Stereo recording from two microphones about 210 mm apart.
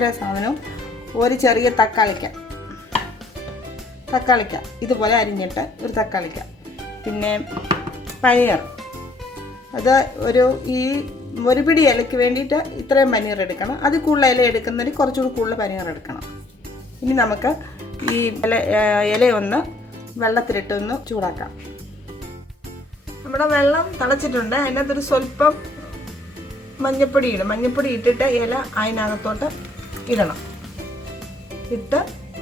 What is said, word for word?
സാധനവും ഒരു ചെറിയ തക്കാളിക്ക തക്കാളിക്ക ഇതുപോലെ അരിഞ്ഞിട്ട് ഒരു തക്കാളിക്ക, പിന്നെ പനീർ അത് ഒരു ഈ ഒരു പിടി ഇലയ്ക്ക് വേണ്ടിയിട്ട് ഇത്രയും പനീർ എടുക്കണം. അത് കൂടുതൽ ഇല എടുക്കുന്നതിന് കുറച്ചുകൂടി കൂടുതൽ പനീർ എടുക്കണം. ഇനി നമുക്ക് ഈ ഇല ഇലയൊന്ന് വെള്ളത്തിലിട്ടൊന്ന് ചൂടാക്കാം. നമ്മുടെ വെള്ളം തിളച്ചിട്ടുണ്ട്. അതിനകത്തൊരു സ്വല്പം മഞ്ഞപ്പൊടി ഇടും. മഞ്ഞപ്പൊടി ഇട്ടിട്ട് ഇല അതിനകത്തോട്ട് ഇടണം. ഇട്ട്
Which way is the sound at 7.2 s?
5° left (ahead or behind).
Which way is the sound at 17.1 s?
15° left (ahead or behind).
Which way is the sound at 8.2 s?
5° left (ahead or behind).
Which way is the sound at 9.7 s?
15° left (ahead or behind).